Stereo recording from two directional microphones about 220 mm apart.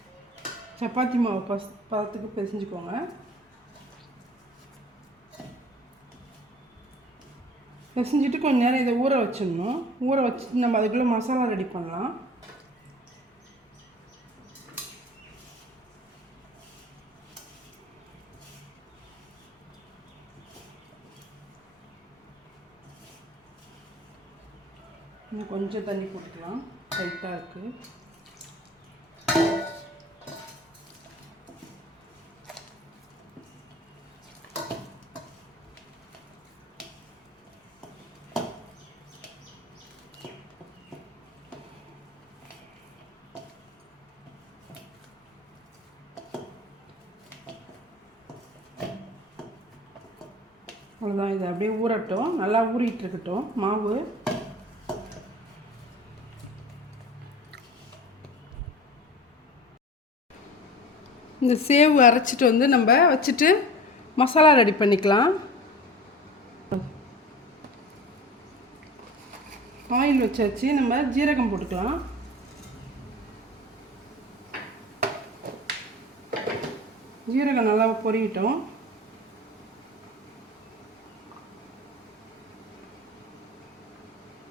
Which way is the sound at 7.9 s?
30° right (ahead or behind).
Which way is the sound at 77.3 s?
45° right (ahead or behind).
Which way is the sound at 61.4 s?
25° left (ahead or behind).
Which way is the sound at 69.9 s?
40° right (ahead or behind).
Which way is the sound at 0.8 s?
25° right (ahead or behind).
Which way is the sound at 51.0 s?
25° right (ahead or behind).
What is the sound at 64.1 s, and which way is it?
Speech, 25° left (ahead or behind).